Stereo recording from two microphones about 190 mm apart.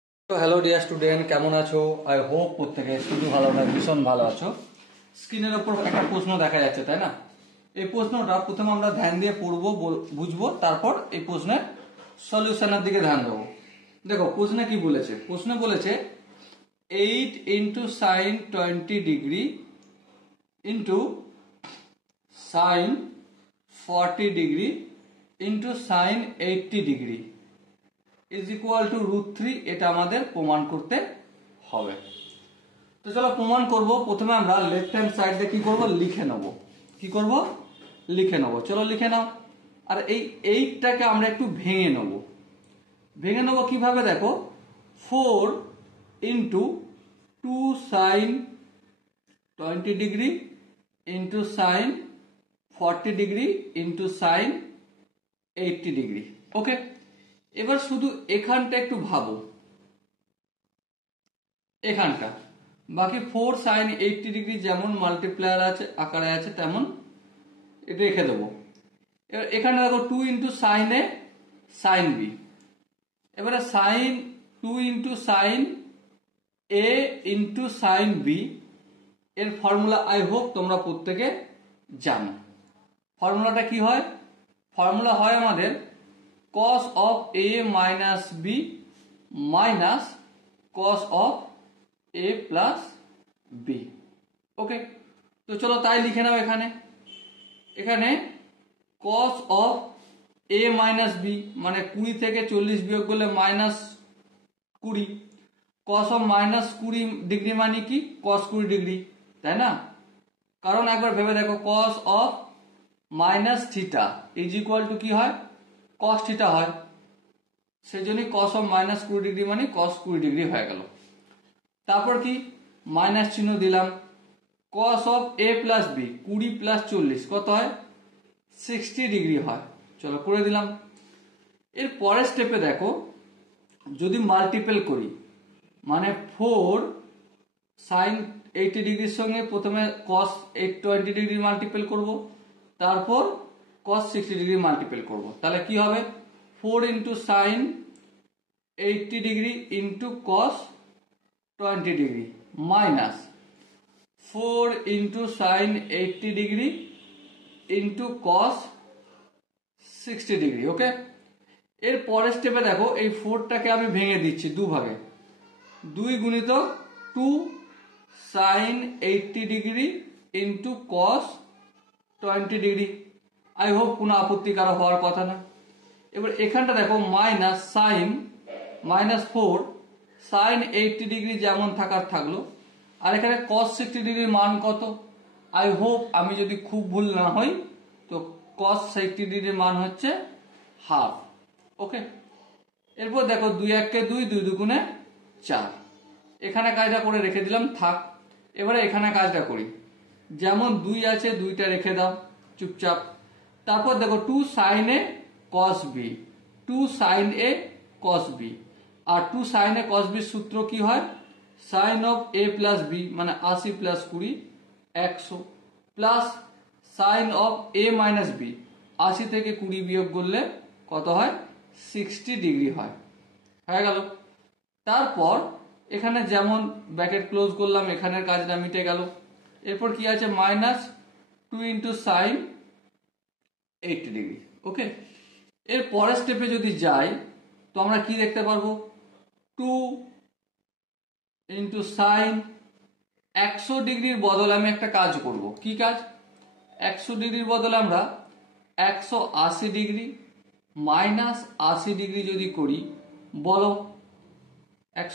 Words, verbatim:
তো hello dear student, কেমন আছো? আই হোপ প্রত্যেকে খুবই ভালো না ভীষণ ভালো আছো। স্ক্রিনের উপর একটা প্রশ্ন দেখা যাচ্ছে, তাই না? এই প্রশ্নটা প্রথমে আমরা ধ্যান দিয়ে পড়বো, বুঝবো, তারপর এই প্রশ্নের সলিউশনের দিকে ধ্যান দেবো। দেখো প্রশ্নে কি বলেছে। প্রশ্নে বলেছে eight into sign twenty degree into sign forty degree into sign eighty degree is equal to root three. এটা আমাদের প্রমাণ করতে হবে। তো চলো প্রমাণ করব। প্রথমে আমরা লেফট হ্যান্ড সাইডে কি করব, লিখে নেব। কি করব, লিখে নেব। চলো লিখে নাও। আর এই এইটটাকে আমরা একটু ভেঙে নেব। ভেঙে নেব কিভাবে দেখো, four into two sign twenty degree into sign forty degree into sign eighty degree. ওকে, এবার শুধু এখানটা একটু ভাবো, এখানটা বাকি ফোর সাইন এইটটি ডিগ্রি যেমন মাল্টিপ্লায়ার আছে আকারে আছে তেমন এটা রেখে দেবো। এবার এখানে দেখো টু ইন্টু সাইন এ সাইন বি, এবারে সাইন টু ইন্টু সাইন এ ইন্টু সাইন বি এর ফর্মুলা আই হোপ তোমরা প্রত্যেকে জানো। ফর্মুলাটা কি হয়? ফর্মুলা হয় আমাদের cos of a minus b minus cos of a plus b। ওকে, তো চলো তাই লিখে নাও। এখানে এখানে cos of a minus b মানে কুড়ি থেকে চল্লিশ বিয়োগ করলে মাইনাস কুড়ি। cos of মাইনাস কুড়ি ডিগ্রি মানে কি, cos কুড়ি ডিগ্রি, তাই না? কারণ একবার ভেবে দেখো, cos of minus theta is equal to কি হয়, cos থিটা হয়। সেই জন্যই cos of মাইনাস কুড়ি ডিগ্রি মানে cos কুড়ি ডিগ্রি হয়ে গেল। তারপর কি, মাইনাস চিহ্ন দিলাম। cos of a plus B, কুড়ি প্লাস চল্লিশ কত হয়, সিক্সটি ডিগ্রি হয়। চলো করে দিলাম। এর পরের স্টেপে দেখো, যদি মাল্টিপল করি মানে ফোর সাইন এইটি ডিগ্রির সঙ্গে প্রথমে cos eight twenty degree multiple করব, তারপর cos সিক্সটি ডিগ্রি মাল্টিপল করব, তাহলে কি হবে, four into sign eighty degree into cos twenty degree minus four into sign eighty degree into cos sixty degree. ওকে, এর পরের স্টেপে দেখো, এই ফোরটাকে আমি ভেঙে দিচ্ছি দু ভাগে, দুই গুণিত two sign eighty degree into cos twenty degree. I hope কোনো আপত্তি কারো হওয়ার কথা না। এবার এখানটা দেখো minus sine minus four sine eighty degree যেমন থাকার থাকলো, আর এখানে cos সিক্সটি ডিগ্রির মান কত, আই হোপ আমি যদি খুব ভুল না হই তো cos সিক্সটি ডিগ্রির মান হচ্ছে হাফ। ওকে, এরপর দেখো দুই এককে দুই, দুই দুগুণে চার। এখানে কাজটা করে রেখে দিলাম, থাক। এবারে এখানে কাজটা করি, যেমন দুই আছে দুইটা রেখে দাও চুপচাপ। তারপর দেখো টু সাইন এ কস বি, টু সাইন এ কস বি, আর টু সাইন এ কস বির সূত্র কি হয়, sign of A plus B মানে আশি প্লাস কুড়ি একশো, plus sign of A minus B, আশি থেকে কুড়ি বিয়োগ করলে কত হয়, সিক্সটি ডিগ্রি হয়। হয়ে গেল। তারপর এখানে যেমন ব্র্যাকেট ক্লোজ করলাম, এখানের কাজটা মিটে গেল। এরপর কি আছে, minus two into sign eighty degree. ওকে, এর পরের স্টেপে যদি যাই তো আমরা কি দেখতে পারবো, টু ইন্টু সাইন একশো ডিগ্রির বদলে আমি একটা কাজ করব। কি কাজ, একশো ডিগ্রির বদলে আমরা একশো আশি ডিগ্রি মাইনাস আশি ডিগ্রি যদি করি, বলো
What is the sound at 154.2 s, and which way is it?
Speech, 40° right (ahead or behind).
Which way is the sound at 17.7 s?
40° right (ahead or behind).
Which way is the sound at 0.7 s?
45° right (ahead or behind).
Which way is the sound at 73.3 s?
40° right (ahead or behind).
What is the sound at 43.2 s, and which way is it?
A man's voice, 40° right (ahead or behind).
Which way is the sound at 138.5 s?
40° right (ahead or behind).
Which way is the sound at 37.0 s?
40° right (ahead or behind).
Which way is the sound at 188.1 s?
40° right (ahead or behind).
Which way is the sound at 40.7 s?
40° right (ahead or behind).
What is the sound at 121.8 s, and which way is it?
Speech, 40° right (ahead or behind).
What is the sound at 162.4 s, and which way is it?
A woman's voice, 40° right (ahead or behind).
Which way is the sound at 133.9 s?
40° right (ahead or behind).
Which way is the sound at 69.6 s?
45° right (ahead or behind).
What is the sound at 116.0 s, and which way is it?
Speech, 40° right (ahead or behind).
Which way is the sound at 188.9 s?
40° right (ahead or behind).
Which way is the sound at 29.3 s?
40° right (ahead or behind).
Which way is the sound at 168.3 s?
40° right (ahead or behind).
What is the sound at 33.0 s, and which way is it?
A man's voice, 35° right (ahead or behind).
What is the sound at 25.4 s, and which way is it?
Speech, 40° right (ahead or behind).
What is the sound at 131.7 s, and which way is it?
Speech, 40° right (ahead or behind).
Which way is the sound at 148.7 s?
45° right (ahead or behind).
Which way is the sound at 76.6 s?
40° right (ahead or behind).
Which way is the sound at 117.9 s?
45° right (ahead or behind).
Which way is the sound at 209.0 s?
40° right (ahead or behind).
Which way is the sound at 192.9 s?
40° right (ahead or behind).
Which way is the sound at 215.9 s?
40° right (ahead or behind).